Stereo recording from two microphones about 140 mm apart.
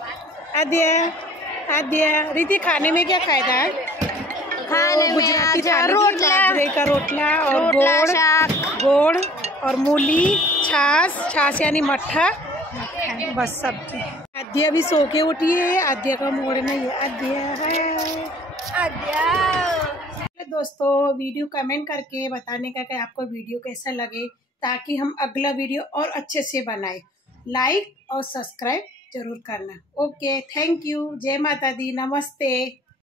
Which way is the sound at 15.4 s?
70° left (ahead or behind).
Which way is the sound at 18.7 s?
10° right (ahead or behind).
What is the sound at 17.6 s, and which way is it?
Music, 55° left (ahead or behind).